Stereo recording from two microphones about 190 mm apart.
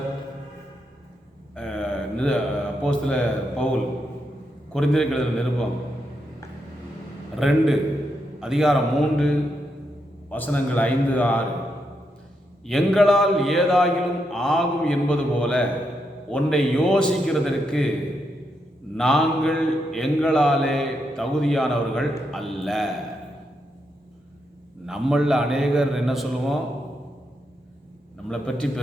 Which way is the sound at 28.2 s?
5° left (ahead or behind).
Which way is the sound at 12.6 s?
Centre (ahead or behind).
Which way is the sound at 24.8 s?
Centre (ahead or behind).